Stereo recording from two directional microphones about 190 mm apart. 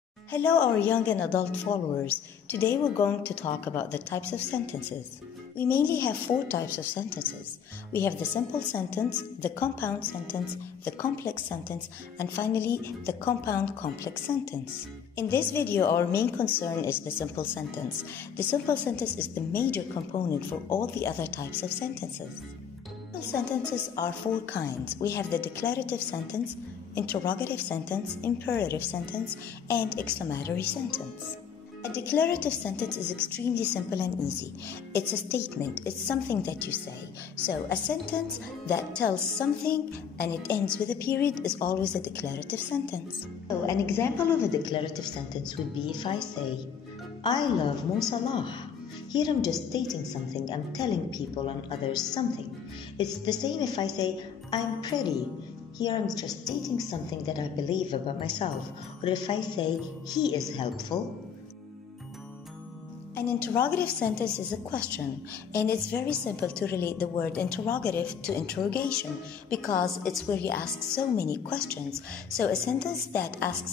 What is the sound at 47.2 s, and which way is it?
Speech, 25° left (ahead or behind).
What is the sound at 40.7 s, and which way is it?
A woman's voice, 5° left (ahead or behind).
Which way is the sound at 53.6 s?
20° left (ahead or behind).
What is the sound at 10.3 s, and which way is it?
A woman's voice, 20° left (ahead or behind).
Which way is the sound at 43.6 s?
15° left (ahead or behind).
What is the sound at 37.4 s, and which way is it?
A woman's voice, 10° left (ahead or behind).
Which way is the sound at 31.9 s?
10° left (ahead or behind).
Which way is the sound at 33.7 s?
15° left (ahead or behind).